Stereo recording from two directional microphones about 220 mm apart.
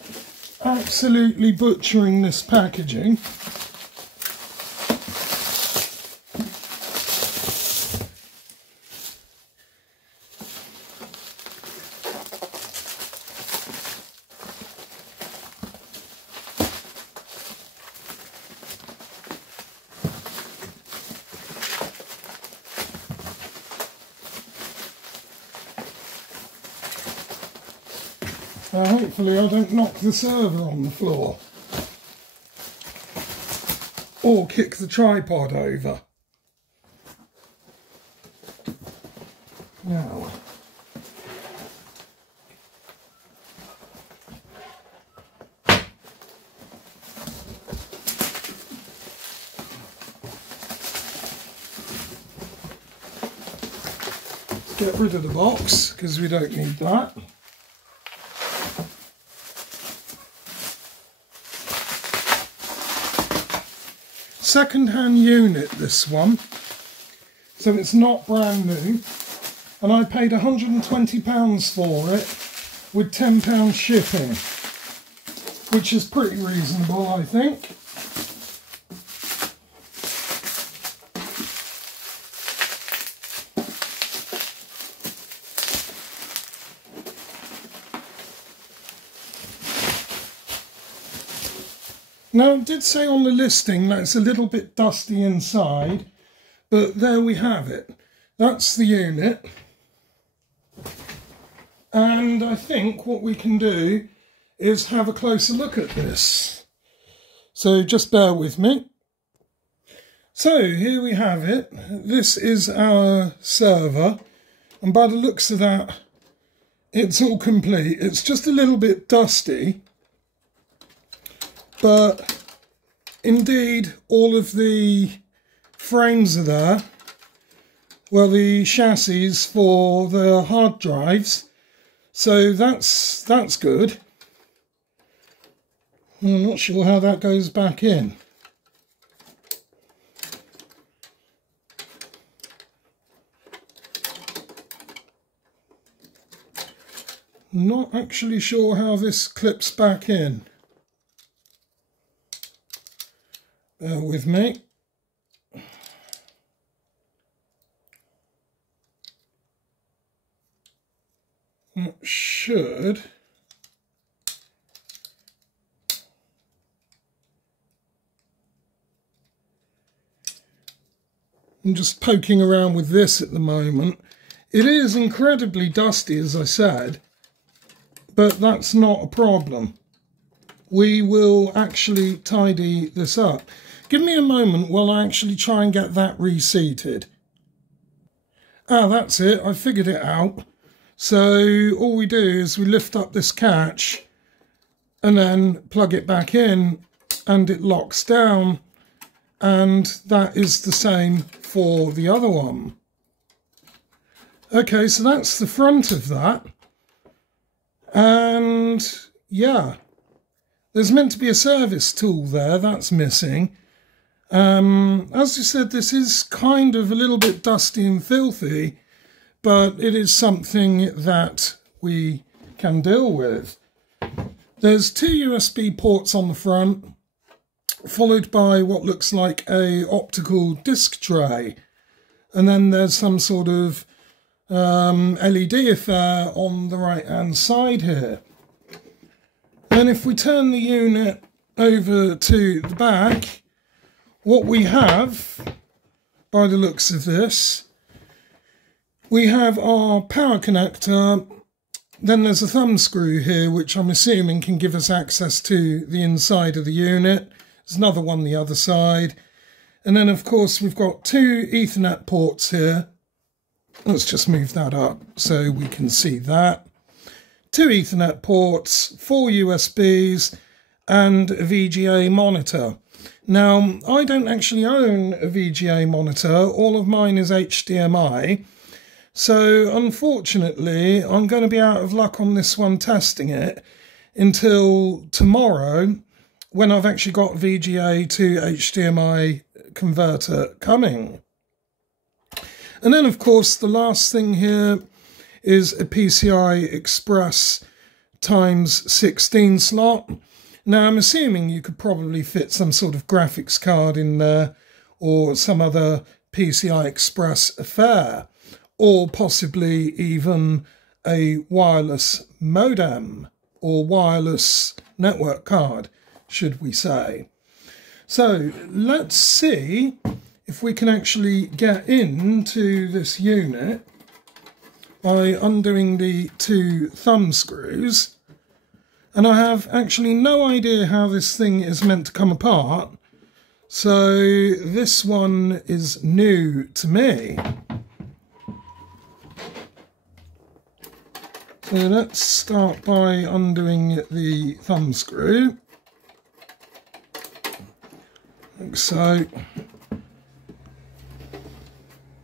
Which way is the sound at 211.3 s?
45° right (ahead or behind).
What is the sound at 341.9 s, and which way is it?
Speech, 55° right (ahead or behind).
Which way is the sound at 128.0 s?
45° right (ahead or behind).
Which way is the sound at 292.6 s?
45° right (ahead or behind).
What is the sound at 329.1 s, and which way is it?
Speech, 50° right (ahead or behind).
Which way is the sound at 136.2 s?
40° right (ahead or behind).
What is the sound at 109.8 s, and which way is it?
Speech, 35° right (ahead or behind).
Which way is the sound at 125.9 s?
40° right (ahead or behind).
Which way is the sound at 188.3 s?
35° right (ahead or behind).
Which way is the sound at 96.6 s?
55° right (ahead or behind).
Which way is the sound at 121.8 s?
50° right (ahead or behind).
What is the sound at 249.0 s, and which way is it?
Speech, 40° right (ahead or behind).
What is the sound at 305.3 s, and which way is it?
Speech, 50° right (ahead or behind).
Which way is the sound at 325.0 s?
40° right (ahead or behind).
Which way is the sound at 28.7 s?
40° right (ahead or behind).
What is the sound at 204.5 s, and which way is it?
Speech, 50° right (ahead or behind).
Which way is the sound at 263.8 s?
55° right (ahead or behind).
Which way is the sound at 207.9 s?
50° right (ahead or behind).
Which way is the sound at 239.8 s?
55° right (ahead or behind).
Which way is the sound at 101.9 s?
40° right (ahead or behind).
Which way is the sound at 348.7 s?
50° right (ahead or behind).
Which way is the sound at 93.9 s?
55° right (ahead or behind).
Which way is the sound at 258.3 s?
40° right (ahead or behind).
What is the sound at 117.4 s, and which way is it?
Speech, 40° right (ahead or behind).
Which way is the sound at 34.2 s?
50° right (ahead or behind).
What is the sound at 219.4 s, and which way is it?
Speech, 40° right (ahead or behind).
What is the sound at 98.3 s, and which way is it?
Speech, 40° right (ahead or behind).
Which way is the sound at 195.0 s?
50° right (ahead or behind).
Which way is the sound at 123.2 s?
45° right (ahead or behind).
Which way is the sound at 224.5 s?
50° right (ahead or behind).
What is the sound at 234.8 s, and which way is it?
Speech, 40° right (ahead or behind).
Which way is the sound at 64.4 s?
55° right (ahead or behind).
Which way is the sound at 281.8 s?
50° right (ahead or behind).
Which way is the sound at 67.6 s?
40° right (ahead or behind).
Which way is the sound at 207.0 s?
Centre (ahead or behind).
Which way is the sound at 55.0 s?
50° right (ahead or behind).